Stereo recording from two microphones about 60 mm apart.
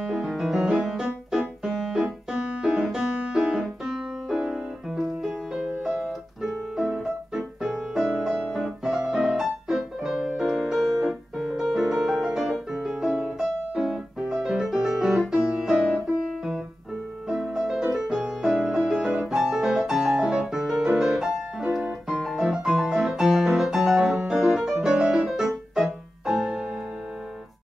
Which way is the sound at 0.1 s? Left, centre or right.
Centre.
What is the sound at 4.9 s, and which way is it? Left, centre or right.
Music, centre.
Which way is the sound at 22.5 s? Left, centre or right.
Centre.